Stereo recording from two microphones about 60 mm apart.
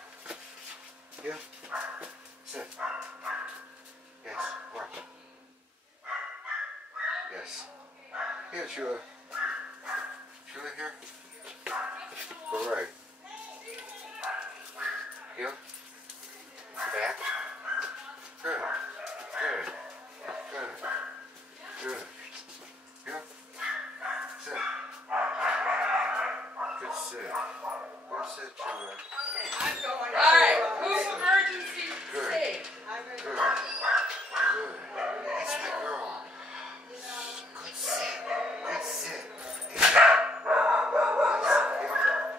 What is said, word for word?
Here. Sit. Yes. Watch. Yes. Here, Shua. Shua, here. Go right. Here. Back. Good. Good. Good. Good. Here. Sit. Good sit. Good sit, Shua. All right. Who's emergency safe? Good. Good. Good. That's my girl. Good sit. Good sit.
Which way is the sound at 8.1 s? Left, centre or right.
Centre.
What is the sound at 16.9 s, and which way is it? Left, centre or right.
Dog, centre.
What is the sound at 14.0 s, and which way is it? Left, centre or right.
Dog, centre.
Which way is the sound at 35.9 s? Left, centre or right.
Right.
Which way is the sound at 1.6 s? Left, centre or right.
Right.